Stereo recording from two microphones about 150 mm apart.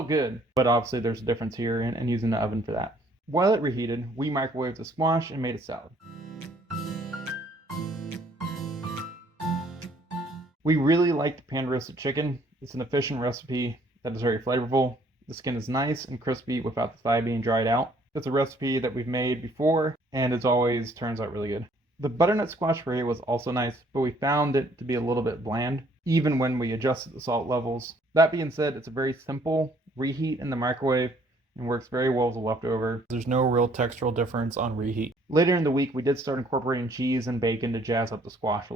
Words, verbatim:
good. But obviously there's a difference here and, and using the oven for that. While it reheated, we microwaved the squash and made a salad. We really like the pan-roasted chicken. It's an efficient recipe that is very flavorful. The skin is nice and crispy without the thigh being dried out. It's a recipe that we've made before, and as always, turns out really good. The butternut squash puree was also nice, but we found it to be a little bit bland, even when we adjusted the salt levels. That being said, it's a very simple reheat in the microwave and works very well as a leftover. There's no real textural difference on reheat. Later in the week, we did start incorporating cheese and bacon to jazz up the squash a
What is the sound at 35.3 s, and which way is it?
Speech, 25° right (ahead or behind).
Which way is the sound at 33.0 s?
55° right (ahead or behind).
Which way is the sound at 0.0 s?
25° right (ahead or behind).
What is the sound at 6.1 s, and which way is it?
Keyboard, centre (ahead or behind).